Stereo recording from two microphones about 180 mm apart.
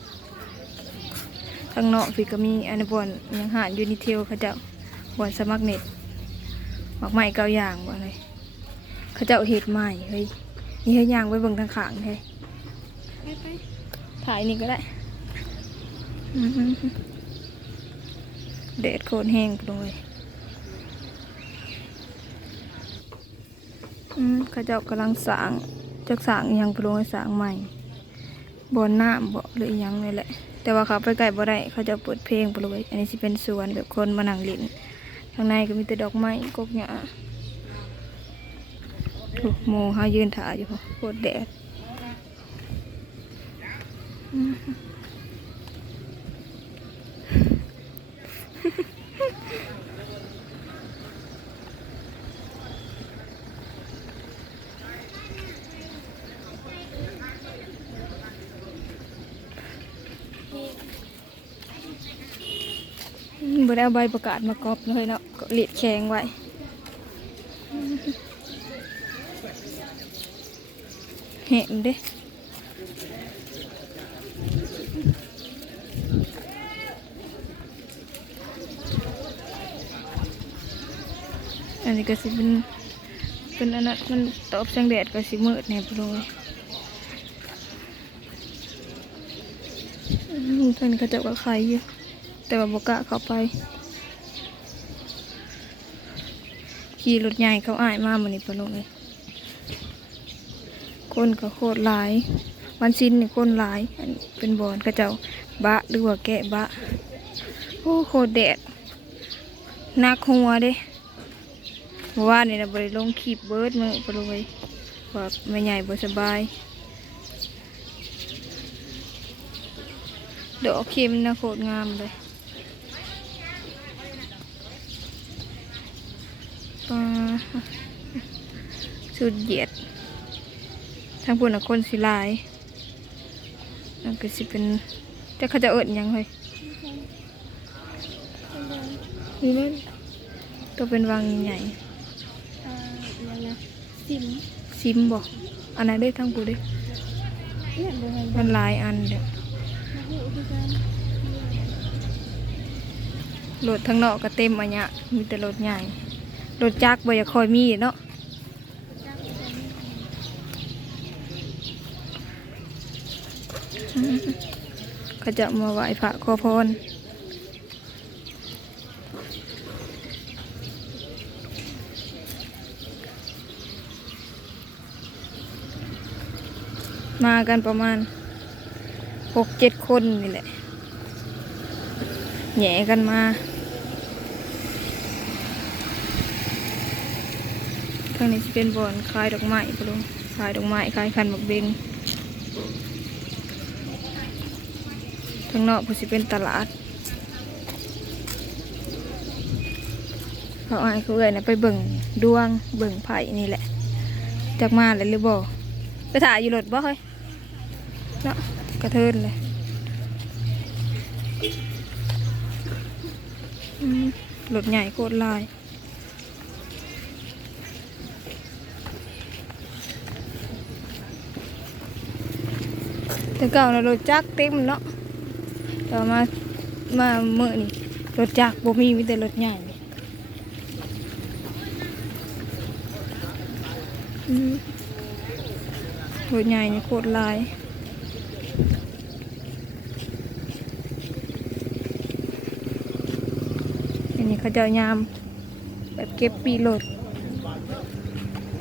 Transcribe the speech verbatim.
ทางนอกพี่ก็มีอันบอนยังหายูนิเทลเขาเจ้าบอนสมัครเน็ตหมักใหม่เก้าอย่างบ่เลยเขาเจ้าเห็ดใหม่เฮ้ยนี่ให้ย่างไว้เบิ่งทางขางเฮ้ยถ่ายนี่ก็ได้เด็ดโคนแห้งตรงเลยเขาเจ้ากำลังสางจักสางยังปรุงให้สางใหม่บนน้ำบ่หรือยังนี่แหละแต่ว่าเขาไปไกลบ่ได้เขาจะเปิดเพลงปรุงอันนี้สิเป็นสวนแบบคนมานั่งเล่นข้างในก็มีแต่ดอกไม้กกหญ้าถูกโมหายืนถ่ายอยู่โคตรแดดบ่ได้เอาใบประกาศมากอบเลยเนาะก็หลีดแข็งไว้เห็นเด้อันนี้ก็สิเป็นเป็นอันนั้นมันตอบแสงแดดก็สิมืดแนบเลยตอนนี้ก็จะกับใครอยู่แต่ว่าบกะเข้าไปขี่รถใหญ่เขาอ้ายมากมันนี่ปะลงเลยคนก็โคตรหลายวันซินนี่คนหลายอันเป็นบอนกระเจ้าบะหรือว่าแกะบะโอ้โคตรแดดนักหัวเด้ว่านี่เราบริลงขีบเบิร์ดมือปะลงเลยว่าไม่ใหญ่บ่สบายดอกเข็มนะโคตรงามเลยสุดเหยียดทางพวกนักคนสิลายนั่นก็สิเป็นแต่เขาจะเอิดยังไงนี่มันตัวเป็นวังใหญ่ซิมซิมบอกอันไหนได้ทั้งปูดิมันลายอันเดียวรถทั้งนอกก็เต็มอันเนี้ยมีแต่รถใหญ่รถจักรบ่อยากคอยมีเนาะก็จะมาไหว้พระขอพรมากันประมาณหกเจ็ดคนนี่แหละแหย่กันมาทางนี้จะเป็นบ่อนคลายดอกไม้ปะลุงคลายดอกไม้คลายคันหมกเบงทางนอกจะเป็นตลาดเขาอ้ายเขาเอ่ยนะไปเบิ่งดวงเบิ่งไผ่นี่แหละจากมาเลยหรือบ่ไปถ่ายอยู่รถบ่เฮ้ยเนาะกระเทินเลยรถใหญ่โคตรลายแต่เก่านะรถจักรเต็มเนาะต่อมามาเมื่อนี่รถจักรบ่มีมีแต่รถใหญ่รถใหญ่เนี่ยโคตรลายอันนี้เขาจะยามแบบเก็บปีรถ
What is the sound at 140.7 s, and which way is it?
A woman's voice, 5° left (ahead or behind).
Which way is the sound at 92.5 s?
5° left (ahead or behind).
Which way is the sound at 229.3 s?
35° left (ahead or behind).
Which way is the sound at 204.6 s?
20° left (ahead or behind).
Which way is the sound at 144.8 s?
15° left (ahead or behind).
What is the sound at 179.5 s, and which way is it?
Speech, 15° left (ahead or behind).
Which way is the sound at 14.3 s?
35° left (ahead or behind).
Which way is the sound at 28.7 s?
10° left (ahead or behind).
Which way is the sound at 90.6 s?
20° left (ahead or behind).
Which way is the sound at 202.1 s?
15° left (ahead or behind).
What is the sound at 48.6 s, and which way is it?
A woman's voice, 10° left (ahead or behind).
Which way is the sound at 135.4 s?
10° left (ahead or behind).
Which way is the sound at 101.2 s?
15° left (ahead or behind).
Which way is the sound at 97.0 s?
20° left (ahead or behind).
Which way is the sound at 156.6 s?
20° left (ahead or behind).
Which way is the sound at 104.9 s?
15° left (ahead or behind).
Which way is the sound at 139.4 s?
25° left (ahead or behind).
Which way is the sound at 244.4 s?
10° left (ahead or behind).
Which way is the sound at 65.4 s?
20° left (ahead or behind).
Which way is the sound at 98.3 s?
20° left (ahead or behind).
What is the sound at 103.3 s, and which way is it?
Speech, 5° left (ahead or behind).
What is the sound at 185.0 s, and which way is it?
Vehicle, 50° left (ahead or behind).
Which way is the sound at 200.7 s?
20° left (ahead or behind).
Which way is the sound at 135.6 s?
15° left (ahead or behind).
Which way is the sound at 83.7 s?
Centre (ahead or behind).